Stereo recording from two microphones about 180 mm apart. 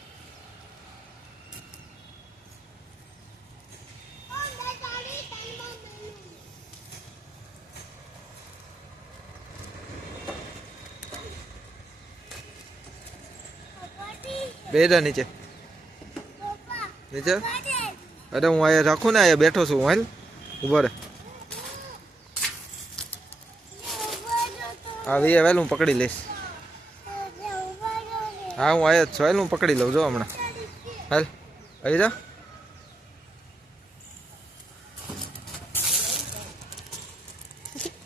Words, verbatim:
બેઠા નીચે નીચે અરે હું અહીંયા રાખું ને અહીંયા બેઠો છું હાલ ઉભા રે આવી હવે હું પકડી લઈશ હા હું આયા જ છું હાલ હું પકડી લઉં જો હમણાં હાલ આવી જા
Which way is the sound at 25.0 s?
10° left (ahead or behind).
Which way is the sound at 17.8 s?
Centre (ahead or behind).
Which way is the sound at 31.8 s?
10° left (ahead or behind).